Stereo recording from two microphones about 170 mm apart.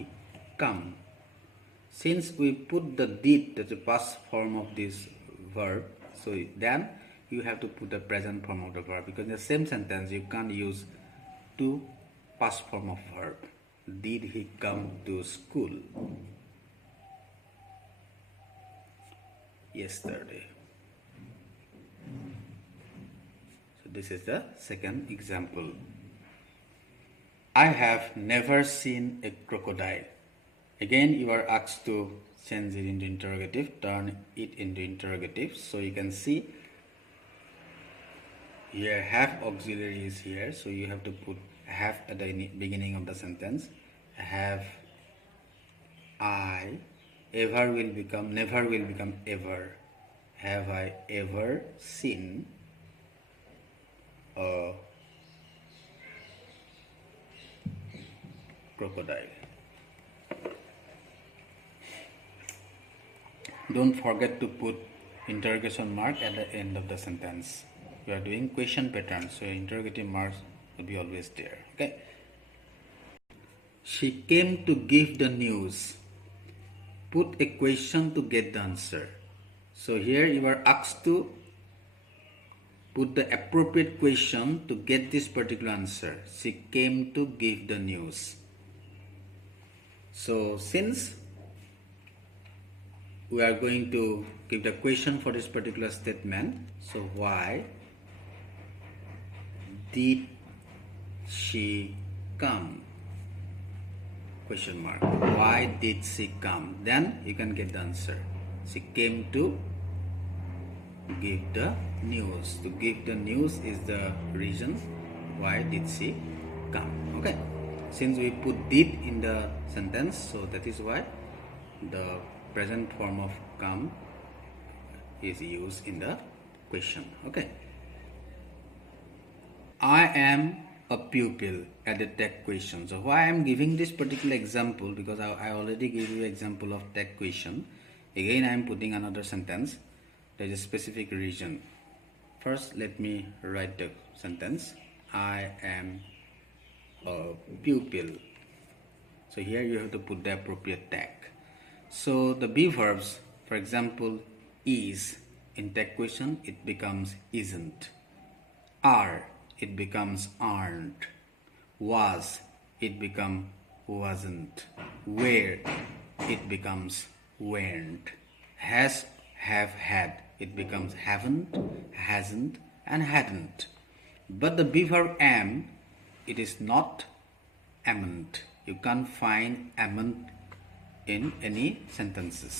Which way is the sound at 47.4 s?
65° right (ahead or behind).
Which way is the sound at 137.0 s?
75° right (ahead or behind).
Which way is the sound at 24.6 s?
70° right (ahead or behind).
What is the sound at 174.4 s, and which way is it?
A man's voice, 70° right (ahead or behind).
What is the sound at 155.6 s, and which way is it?
A man's voice, 80° right.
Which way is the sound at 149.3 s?
80° right.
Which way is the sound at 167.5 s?
70° right (ahead or behind).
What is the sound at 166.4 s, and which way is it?
A man's voice, 75° right (ahead or behind).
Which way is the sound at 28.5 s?
60° right (ahead or behind).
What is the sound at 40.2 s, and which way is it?
Speech, 65° right (ahead or behind).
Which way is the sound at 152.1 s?
70° right (ahead or behind).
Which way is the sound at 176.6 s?
70° right (ahead or behind).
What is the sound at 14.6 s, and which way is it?
A man's voice, 75° right (ahead or behind).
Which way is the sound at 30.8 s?
85° right.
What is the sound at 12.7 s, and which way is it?
A man's voice, 70° right (ahead or behind).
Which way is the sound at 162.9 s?
80° right.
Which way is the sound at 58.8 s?
70° right (ahead or behind).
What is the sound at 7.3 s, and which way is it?
A man's voice, 70° right (ahead or behind).